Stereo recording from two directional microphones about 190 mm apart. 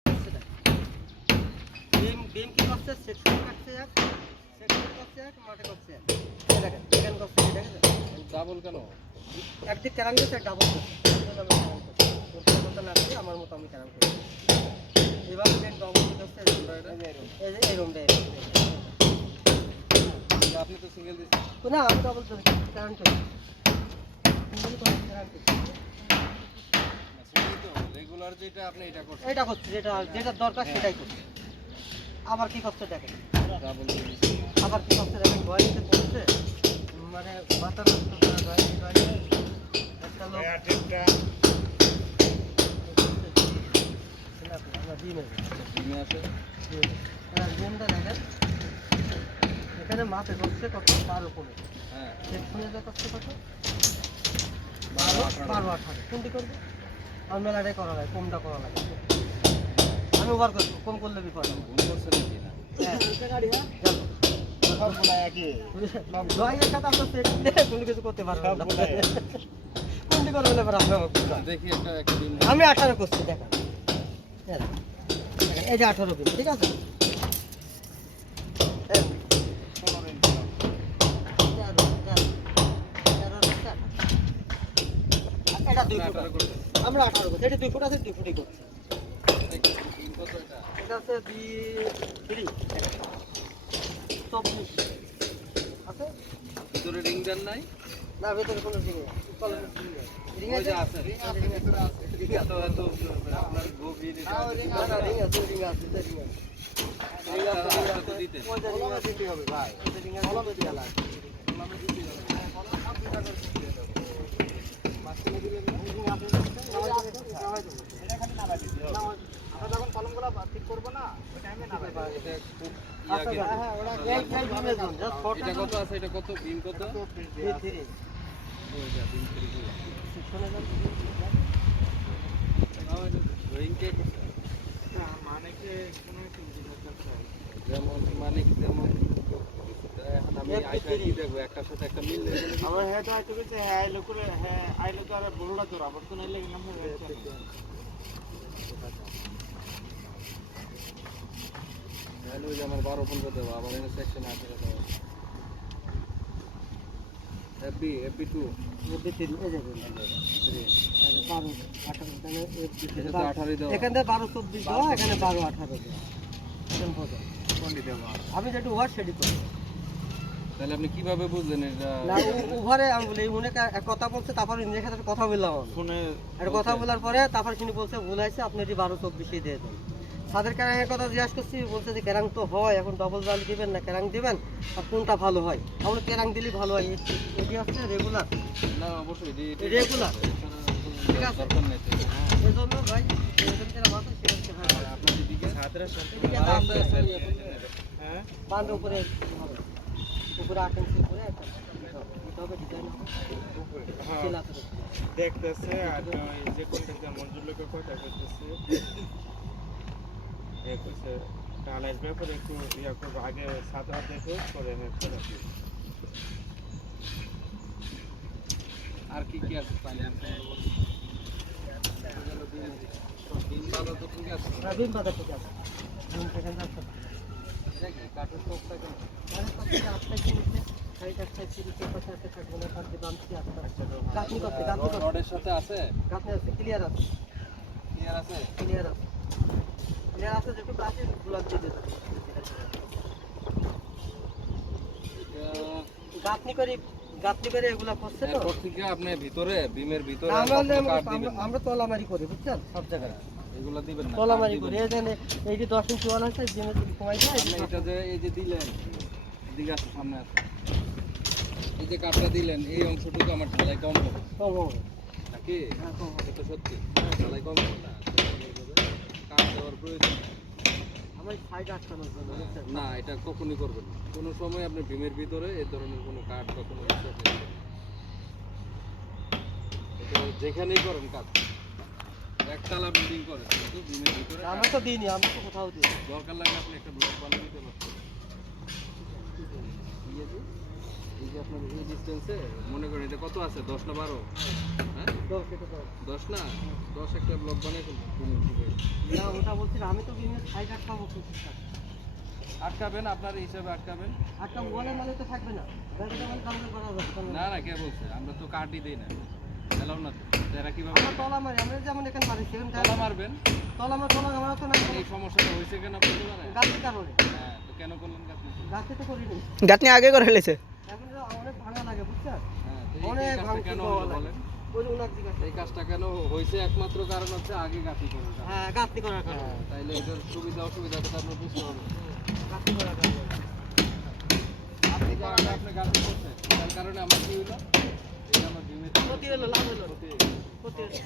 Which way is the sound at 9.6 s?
15° right (ahead or behind).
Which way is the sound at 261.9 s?
55° right (ahead or behind).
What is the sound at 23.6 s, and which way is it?
Hammer, 50° right (ahead or behind).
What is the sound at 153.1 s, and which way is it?
Speech, 45° right (ahead or behind).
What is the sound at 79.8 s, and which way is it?
Tap, 40° right (ahead or behind).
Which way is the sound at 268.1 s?
60° right (ahead or behind).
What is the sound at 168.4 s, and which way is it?
Speech, 15° right (ahead or behind).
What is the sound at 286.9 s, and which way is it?
Speech, 45° right (ahead or behind).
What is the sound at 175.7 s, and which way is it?
Speech, 35° right (ahead or behind).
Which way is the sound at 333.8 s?
55° right (ahead or behind).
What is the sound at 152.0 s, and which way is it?
Vehicle, 45° right (ahead or behind).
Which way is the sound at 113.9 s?
60° right (ahead or behind).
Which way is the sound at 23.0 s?
50° right (ahead or behind).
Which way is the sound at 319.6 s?
15° right (ahead or behind).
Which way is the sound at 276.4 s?
35° right (ahead or behind).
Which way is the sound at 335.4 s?
55° right (ahead or behind).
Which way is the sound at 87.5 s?
35° right (ahead or behind).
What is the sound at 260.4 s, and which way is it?
Speech, 45° left (ahead or behind).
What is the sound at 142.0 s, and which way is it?
Speech, 50° right (ahead or behind).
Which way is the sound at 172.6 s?
20° right (ahead or behind).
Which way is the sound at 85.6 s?
20° right (ahead or behind).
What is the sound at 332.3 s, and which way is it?
Speech, 55° right (ahead or behind).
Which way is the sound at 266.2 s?
55° right (ahead or behind).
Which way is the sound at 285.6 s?
20° right (ahead or behind).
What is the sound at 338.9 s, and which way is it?
Hammer, 45° right (ahead or behind).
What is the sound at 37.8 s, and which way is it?
Speech, 45° right (ahead or behind).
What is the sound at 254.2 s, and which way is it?
Speech, 30° right (ahead or behind).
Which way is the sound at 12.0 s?
45° right (ahead or behind).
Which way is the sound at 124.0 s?
20° right (ahead or behind).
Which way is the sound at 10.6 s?
45° right (ahead or behind).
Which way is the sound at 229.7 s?
60° right (ahead or behind).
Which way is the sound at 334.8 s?
55° right (ahead or behind).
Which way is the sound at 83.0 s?
35° right (ahead or behind).